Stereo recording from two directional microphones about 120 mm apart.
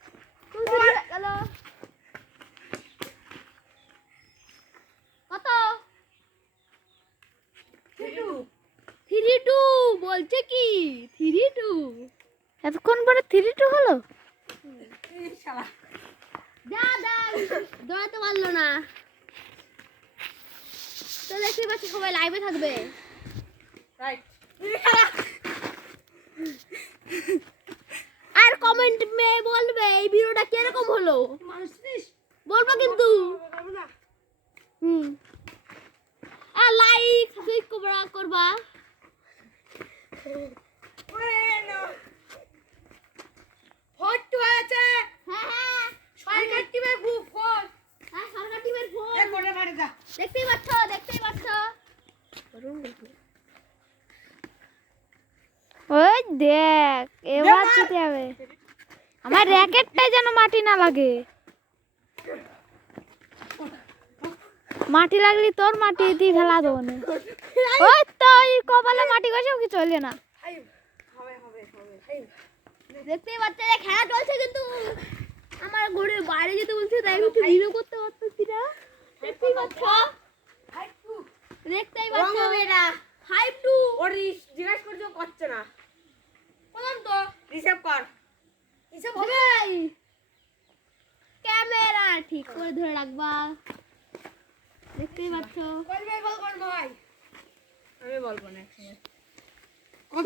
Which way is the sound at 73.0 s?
Centre (ahead or behind).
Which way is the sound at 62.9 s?
10° right (ahead or behind).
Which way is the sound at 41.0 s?
40° left (ahead or behind).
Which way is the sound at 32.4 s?
45° left (ahead or behind).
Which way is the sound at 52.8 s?
60° right (ahead or behind).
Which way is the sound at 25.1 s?
5° left (ahead or behind).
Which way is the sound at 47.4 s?
35° left (ahead or behind).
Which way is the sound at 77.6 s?
35° left (ahead or behind).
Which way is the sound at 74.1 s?
20° left (ahead or behind).